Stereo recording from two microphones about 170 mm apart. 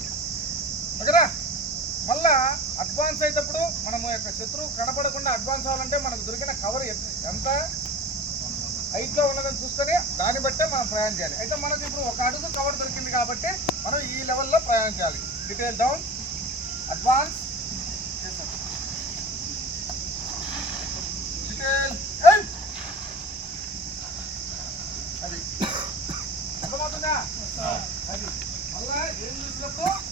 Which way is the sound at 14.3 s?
50° left (ahead or behind).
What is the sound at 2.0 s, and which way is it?
Cricket, 50° left (ahead or behind).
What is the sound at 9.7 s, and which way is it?
Cricket, 45° left (ahead or behind).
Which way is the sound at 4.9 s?
50° left (ahead or behind).